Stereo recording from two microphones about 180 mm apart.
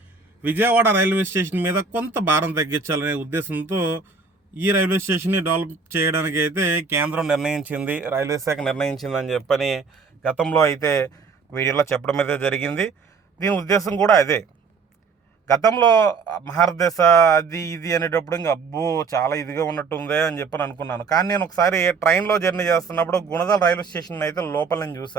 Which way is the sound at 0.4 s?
10° right (ahead or behind).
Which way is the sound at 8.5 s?
5° left (ahead or behind).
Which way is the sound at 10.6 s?
20° left (ahead or behind).